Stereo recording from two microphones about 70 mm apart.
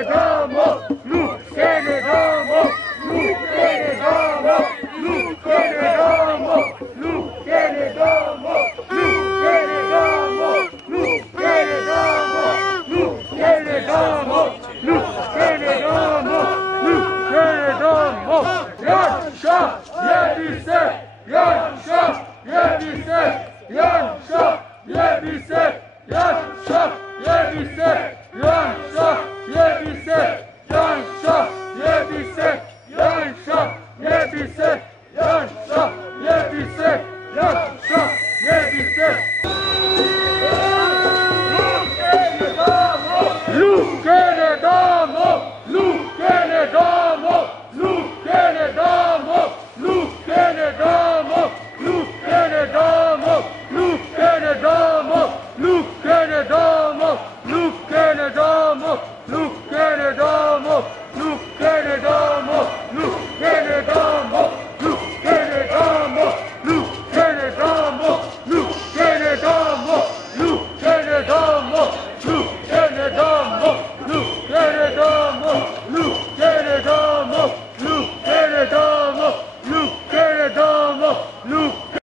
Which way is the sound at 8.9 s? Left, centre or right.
Centre.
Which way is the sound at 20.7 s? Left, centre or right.
Centre.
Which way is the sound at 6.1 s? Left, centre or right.
Right.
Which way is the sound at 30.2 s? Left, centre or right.
Left.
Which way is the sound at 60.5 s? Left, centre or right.
Centre.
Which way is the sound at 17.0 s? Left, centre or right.
Left.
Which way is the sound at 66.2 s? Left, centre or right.
Centre.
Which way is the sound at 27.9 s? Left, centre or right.
Left.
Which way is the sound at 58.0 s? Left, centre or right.
Centre.